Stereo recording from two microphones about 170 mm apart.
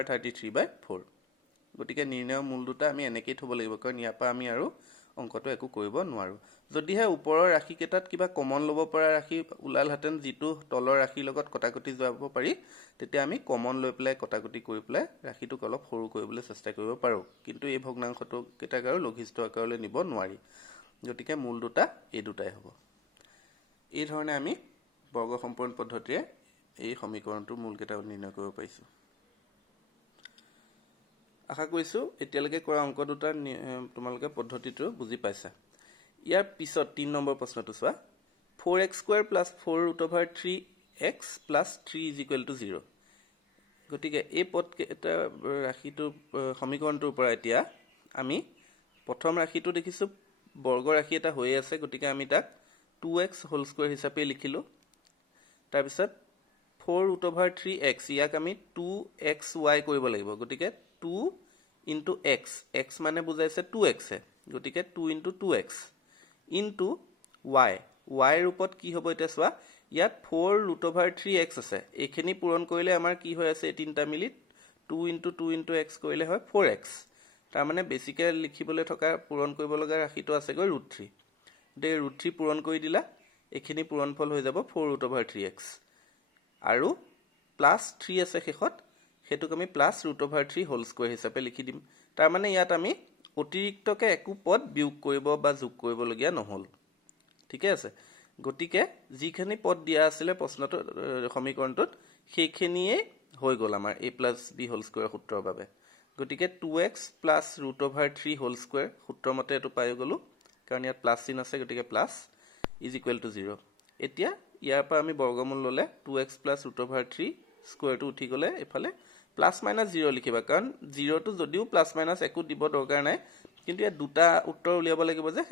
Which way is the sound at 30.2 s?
30° left (ahead or behind).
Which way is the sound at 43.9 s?
30° left (ahead or behind).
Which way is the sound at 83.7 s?
25° left (ahead or behind).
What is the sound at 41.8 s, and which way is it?
Speech, 25° left (ahead or behind).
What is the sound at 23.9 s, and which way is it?
Speech, 30° left (ahead or behind).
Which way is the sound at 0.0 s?
30° left (ahead or behind).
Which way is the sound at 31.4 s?
30° left (ahead or behind).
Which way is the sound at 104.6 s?
25° left (ahead or behind).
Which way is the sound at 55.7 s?
25° left (ahead or behind).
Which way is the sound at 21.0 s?
25° left (ahead or behind).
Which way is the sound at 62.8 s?
25° left (ahead or behind).